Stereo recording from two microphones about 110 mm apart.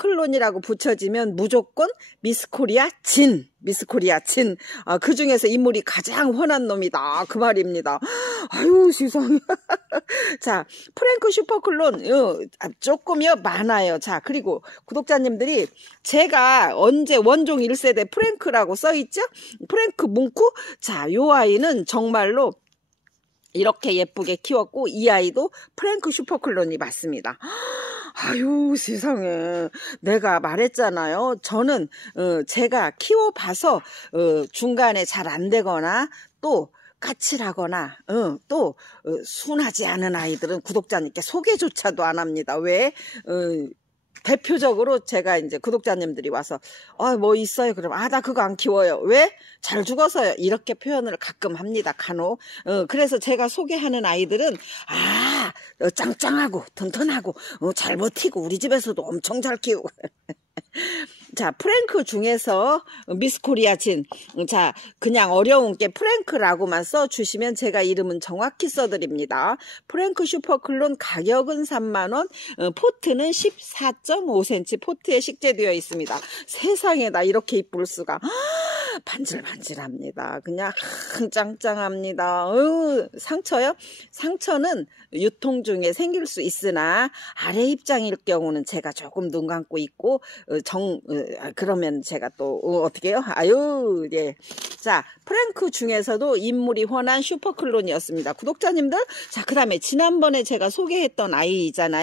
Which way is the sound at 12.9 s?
30° left (ahead or behind).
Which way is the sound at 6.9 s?
30° left (ahead or behind).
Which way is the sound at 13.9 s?
30° left (ahead or behind).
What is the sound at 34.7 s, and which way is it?
A woman's voice, 35° left (ahead or behind).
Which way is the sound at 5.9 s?
30° left (ahead or behind).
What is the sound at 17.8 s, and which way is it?
Speech, 35° left (ahead or behind).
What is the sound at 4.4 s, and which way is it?
Speech, 40° left (ahead or behind).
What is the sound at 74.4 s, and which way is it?
Speech, 50° left (ahead or behind).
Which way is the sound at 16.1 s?
50° left (ahead or behind).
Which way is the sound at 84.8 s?
60° left (ahead or behind).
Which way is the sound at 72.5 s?
80° left.